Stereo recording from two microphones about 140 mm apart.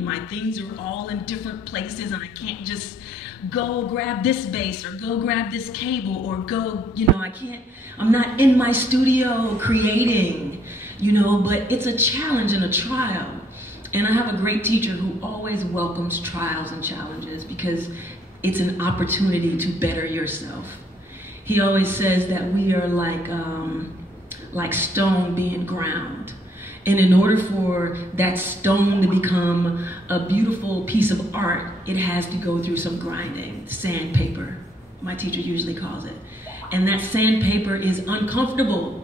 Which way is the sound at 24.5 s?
15° right (ahead or behind).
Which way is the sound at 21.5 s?
15° right (ahead or behind).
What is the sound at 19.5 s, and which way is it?
A man's voice, 15° right (ahead or behind).